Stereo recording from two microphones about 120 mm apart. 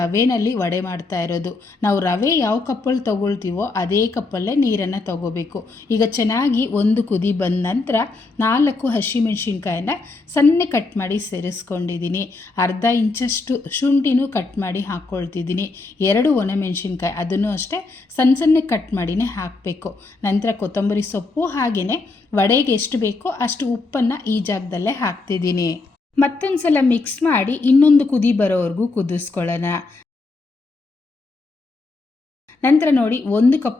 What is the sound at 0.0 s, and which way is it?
A woman's voice, 25° left (ahead or behind).